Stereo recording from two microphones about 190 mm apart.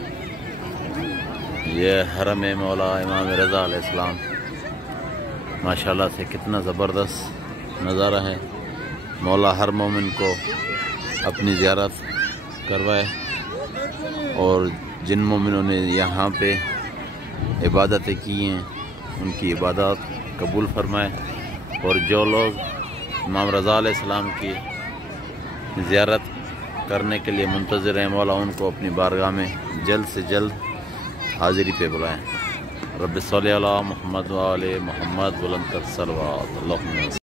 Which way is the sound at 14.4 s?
25° right (ahead or behind).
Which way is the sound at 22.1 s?
10° right (ahead or behind).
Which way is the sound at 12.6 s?
30° right (ahead or behind).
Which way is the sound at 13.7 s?
65° left (ahead or behind).